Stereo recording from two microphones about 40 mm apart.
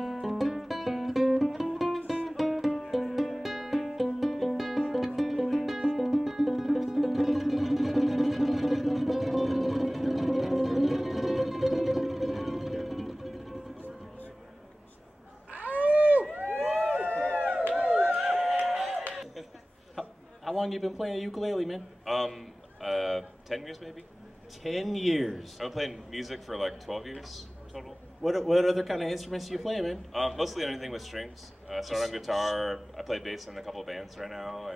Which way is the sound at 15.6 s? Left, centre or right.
Right.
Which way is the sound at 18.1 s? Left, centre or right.
Centre.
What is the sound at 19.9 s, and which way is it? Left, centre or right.
A man's voice, centre.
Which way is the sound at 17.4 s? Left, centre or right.
Right.